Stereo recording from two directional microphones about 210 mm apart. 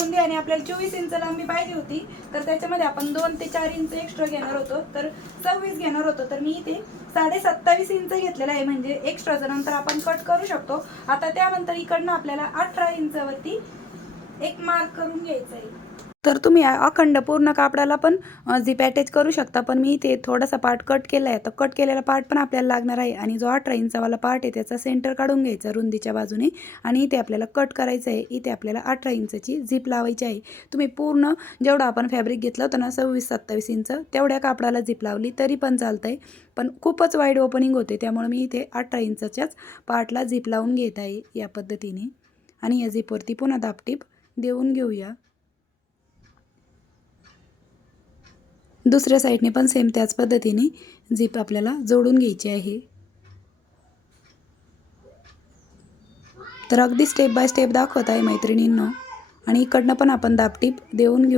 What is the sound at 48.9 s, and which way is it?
A woman's voice, 15° left (ahead or behind).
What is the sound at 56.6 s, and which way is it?
A woman's voice, 15° left (ahead or behind).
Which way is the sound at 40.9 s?
15° left (ahead or behind).